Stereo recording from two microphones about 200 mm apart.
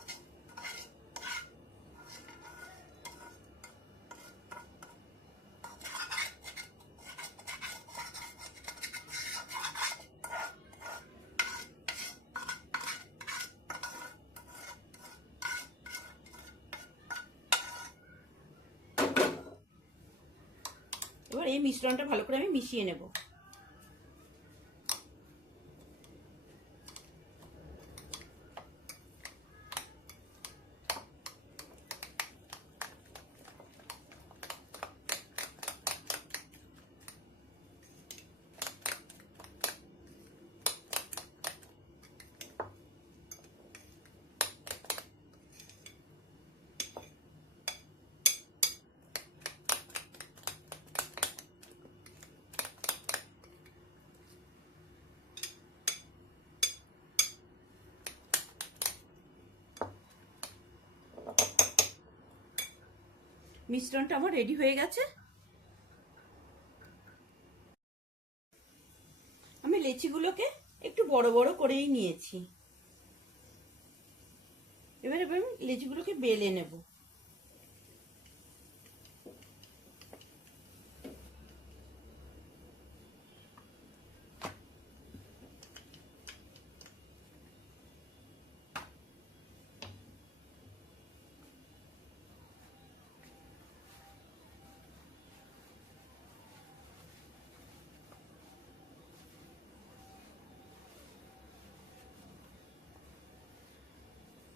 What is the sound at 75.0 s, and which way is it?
A woman's voice, 45° right (ahead or behind).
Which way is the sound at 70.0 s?
40° right (ahead or behind).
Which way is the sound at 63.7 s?
45° right (ahead or behind).